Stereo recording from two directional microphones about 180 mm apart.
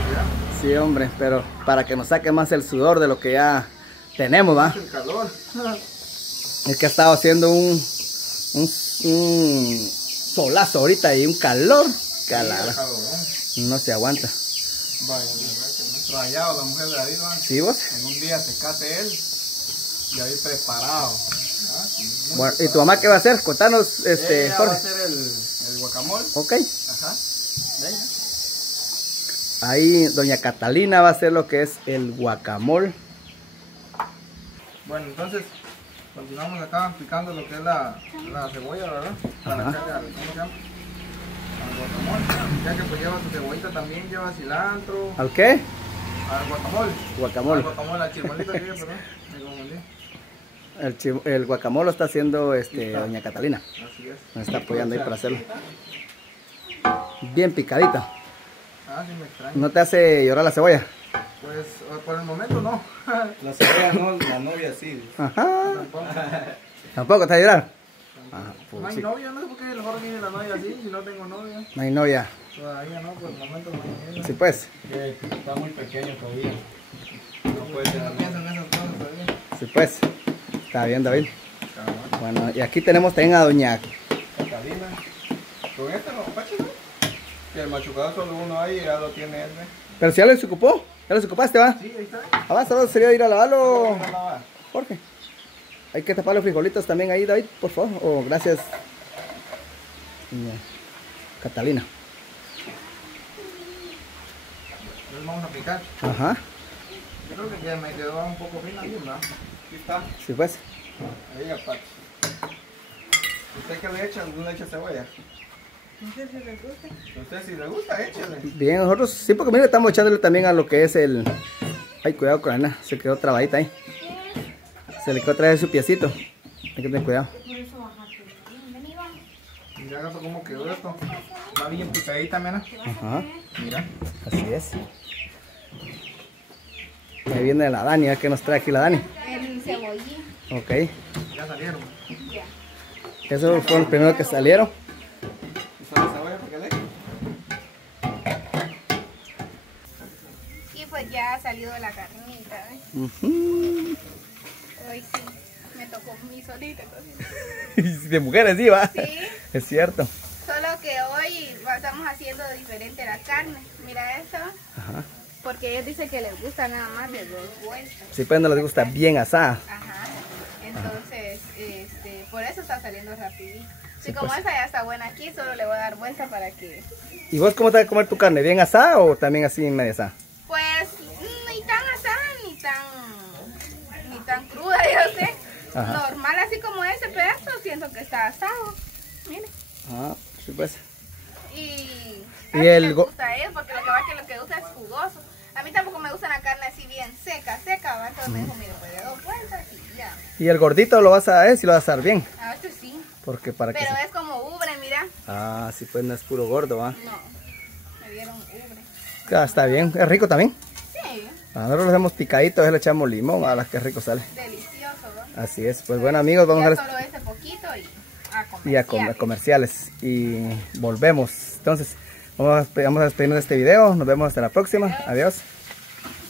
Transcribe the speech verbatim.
Sí, hombre, pero para que nos saque más el sudor de lo que ya tenemos, ¿va? El calor. Es que ha estado haciendo un, un, un solazo ahorita y un calor. Calada. No se aguanta. Vaya, rayado la mujer de David, ¿no? Sí, vos. En un día se case él y ahí preparado. Ah, bueno, ¿y tu mamá qué va a hacer? Contanos, este, Ella Jorge. va a hacer el, el guacamole. Ok. Ajá. Venga. Ahí doña Catalina va a hacer lo que es el guacamole. Bueno, entonces continuamos acá picando lo que es la, la cebolla, ¿verdad? Para echarle al, ¿cómo se llama? Al guacamole. Ya que pues lleva su cebollita también, lleva cilantro. ¿Al qué? Al guacamole. Guacamole. Al guacamole, al chirmolito, perdón. El, el guacamole lo está haciendo este, doña Catalina. Así es. Me está apoyando ahí para hacerlo. Bien picadita. Ah, sí me extraña. ¿No te hace llorar la cebolla? Pues por el momento no. La cebolla no, la novia sí. Ajá. Tampoco. ¿Tampoco te va a llorar? Ajá, pues, no hay sí. novia, no sé por qué mejor viene la novia así, si no tengo novia. No hay novia. Todavía no, por el momento no. Sí pues. Que está muy pequeño todavía. No puede ser. No piensan en esas cosas todavía. Sí pues. Está bien, David. Bueno, y aquí tenemos también a doña Catalina. Con este no, Pachi, que el machucado solo uno hay y ya lo tiene él, ¿eh? Pero si ya lo desocupó, ya lo desocupaste, ¿va? Sí, ahí está. Ah, solo sería ir a lavarlo, Jorge. Hay que tapar los frijolitos también ahí, David, por favor. Oh, gracias, doña Catalina. Entonces vamos a picar. Ajá. Yo creo que me quedó un poco fina, ¿no? Aquí está. Sí, pues. Ahí, Apache. ¿Usted qué le echa? ¿No le echa cebolla? No sé si le gusta. ¿Usted si le gusta? Échale. Bien, nosotros sí, porque mira, estamos echándole también a lo que es el... Ay, cuidado con la nena, se quedó trabadita ahí. Se le quedó otra vez su piecito. Hay que tener cuidado. Por eso bajaste. Mira cómo quedó esto. Está bien picadita, mira. Ajá. Mira. Así es. Ahí viene la Dani, ¿qué nos trae aquí la Dani? El cebollín. Ok. Ya salieron. Ya. Esos fueron los primeros que salieron. Y pues ya ha salido la carnita, ¿eh? Uh-huh. Hoy sí, me tocó mi solita cocinar. De mujeres, sí, va. Sí. Es cierto. Solo que hoy estamos haciendo diferente la carne. Mira esto. Ajá. Porque ellos dicen que les gusta nada más de dos vueltas. Sí, pues no les gusta bien asada. Ajá. Entonces, este, por eso está saliendo rapidito. Sí, sí, como pues. Esa ya está buena aquí, solo le voy a dar vuelta para que... ¿Y vos cómo te vas a comer tu carne? ¿Bien asada o también así media asada? Pues, ni tan asada, ni tan, ni tan cruda, yo sé. Ajá. Normal, así como ese pedazo, siento que está asado. Mire. Ah, sí pues. Y... ¿Y el les gusta a ellos porque lo que va que lo que gusta es jugoso. A mí tampoco me gusta la carne así bien seca, seca, ¿va? Entonces mm. me dijo, mire, pues de dos vueltas y ya. ¿Y el gordito lo vas a ver si lo vas a hacer bien? A veces sí. Porque para Pero que es se... como ubre, mira. Ah, sí, pues no es puro gordo, ¿va? No, me dieron ubre. Ah, está bien, ¿es rico también? Sí. A nosotros lo hacemos picadito, le echamos limón, a las que rico sale. Delicioso, ¿no? Así es, pues bueno amigos, vamos ya a... solo ese poquito y a comerciales. Y a com comerciales. Y volvemos, entonces... Vamos a, vamos a despedirnos de este video. Nos vemos hasta la próxima. Adiós.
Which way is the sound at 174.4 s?
10° right (ahead or behind).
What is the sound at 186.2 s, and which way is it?
Speech, centre (ahead or behind).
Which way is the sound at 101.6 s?
25° left (ahead or behind).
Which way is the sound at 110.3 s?
20° left (ahead or behind).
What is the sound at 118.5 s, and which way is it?
Speech, 20° left (ahead or behind).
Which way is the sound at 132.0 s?
20° left (ahead or behind).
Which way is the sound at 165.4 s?
15° right (ahead or behind).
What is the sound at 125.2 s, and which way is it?
Speech, 20° left (ahead or behind).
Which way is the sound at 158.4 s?
5° left (ahead or behind).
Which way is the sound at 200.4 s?
10° left (ahead or behind).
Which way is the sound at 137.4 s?
15° left (ahead or behind).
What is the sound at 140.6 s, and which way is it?
Speech, 10° left (ahead or behind).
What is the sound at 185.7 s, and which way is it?
Speech, 15° left (ahead or behind).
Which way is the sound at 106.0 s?
15° left (ahead or behind).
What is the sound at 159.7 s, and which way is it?
Speech, 15° left (ahead or behind).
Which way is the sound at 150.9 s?
Centre (ahead or behind).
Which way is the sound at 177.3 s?
15° left (ahead or behind).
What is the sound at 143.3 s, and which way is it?
Speech, 20° left (ahead or behind).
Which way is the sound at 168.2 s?
10° left (ahead or behind).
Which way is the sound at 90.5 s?
30° left (ahead or behind).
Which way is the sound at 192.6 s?
20° left (ahead or behind).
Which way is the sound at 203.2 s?
15° left (ahead or behind).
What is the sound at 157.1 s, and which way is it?
Speech, 5° left (ahead or behind).